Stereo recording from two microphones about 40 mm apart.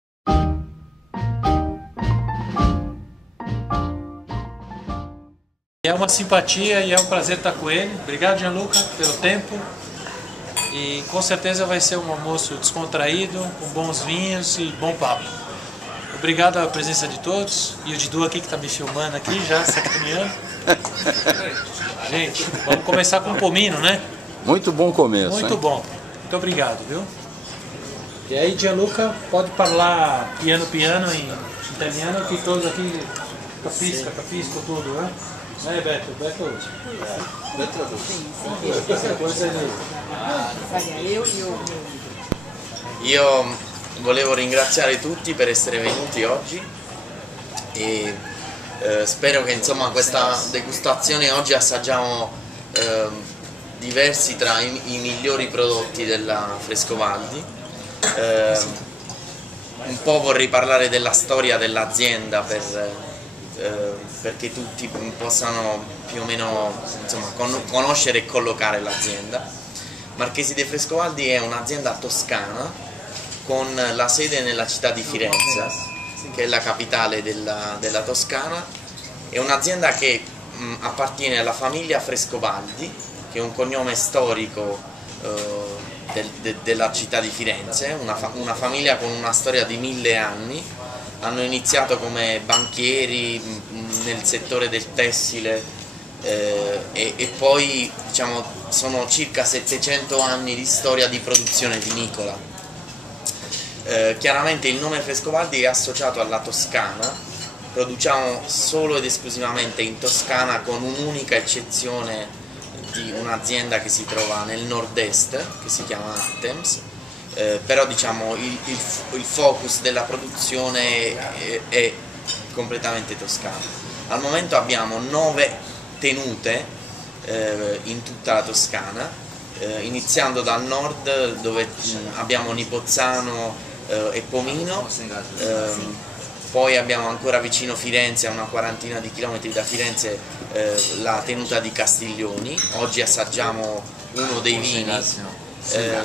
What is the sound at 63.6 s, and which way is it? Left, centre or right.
Speech, centre.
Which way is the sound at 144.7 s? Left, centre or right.
Centre.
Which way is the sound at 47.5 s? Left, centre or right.
Centre.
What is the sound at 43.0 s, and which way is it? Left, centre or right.
Speech, centre.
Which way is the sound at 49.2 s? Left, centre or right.
Centre.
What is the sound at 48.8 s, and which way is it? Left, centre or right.
Speech, centre.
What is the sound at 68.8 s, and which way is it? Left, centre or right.
Wind chime, centre.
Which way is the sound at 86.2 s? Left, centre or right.
Centre.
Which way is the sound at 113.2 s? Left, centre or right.
Centre.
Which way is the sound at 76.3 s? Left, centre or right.
Centre.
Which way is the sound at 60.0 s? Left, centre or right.
Centre.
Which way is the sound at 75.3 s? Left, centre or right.
Centre.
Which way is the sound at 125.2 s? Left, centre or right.
Centre.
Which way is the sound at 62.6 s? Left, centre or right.
Centre.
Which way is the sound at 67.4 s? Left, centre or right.
Centre.